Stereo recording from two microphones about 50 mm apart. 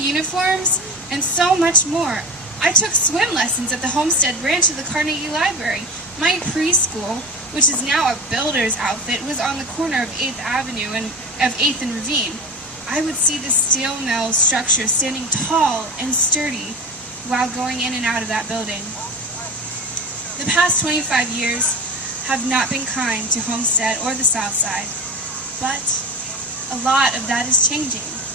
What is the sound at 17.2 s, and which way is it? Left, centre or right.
A woman's voice, centre.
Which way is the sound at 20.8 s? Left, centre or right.
Right.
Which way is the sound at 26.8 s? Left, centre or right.
Centre.